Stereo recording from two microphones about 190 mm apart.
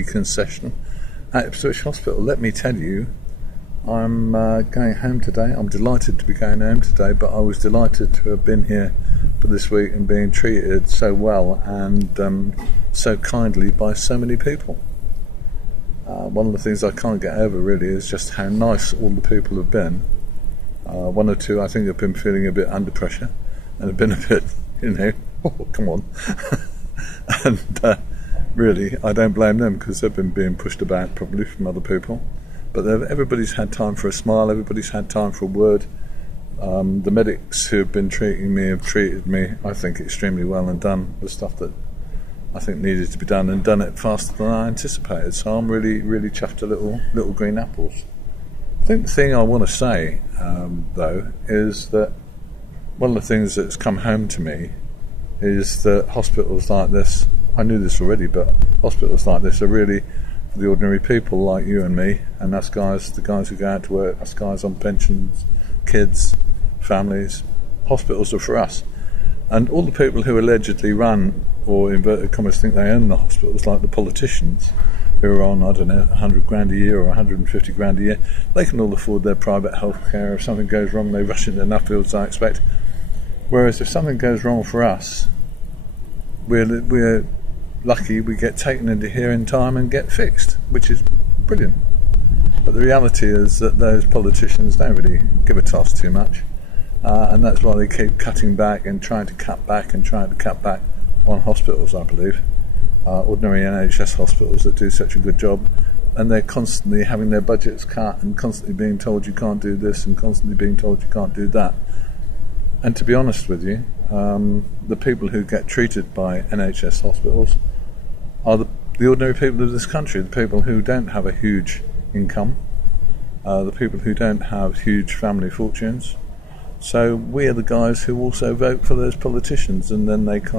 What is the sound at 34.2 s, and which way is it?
Speech, 15° right (ahead or behind).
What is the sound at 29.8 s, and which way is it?
Speech, 20° left (ahead or behind).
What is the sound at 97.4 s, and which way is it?
Speech, centre (ahead or behind).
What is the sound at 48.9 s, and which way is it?
Speech, 5° left (ahead or behind).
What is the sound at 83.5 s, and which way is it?
Speech, 10° left (ahead or behind).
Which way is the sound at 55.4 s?
5° left (ahead or behind).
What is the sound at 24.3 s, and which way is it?
Speech, 5° left (ahead or behind).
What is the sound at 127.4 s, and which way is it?
Speech, centre (ahead or behind).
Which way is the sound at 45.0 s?
Centre (ahead or behind).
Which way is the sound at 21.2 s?
5° left (ahead or behind).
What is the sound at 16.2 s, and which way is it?
Speech, 5° right (ahead or behind).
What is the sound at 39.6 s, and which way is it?
Speech, centre (ahead or behind).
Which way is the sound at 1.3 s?
5° left (ahead or behind).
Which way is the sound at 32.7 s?
Centre (ahead or behind).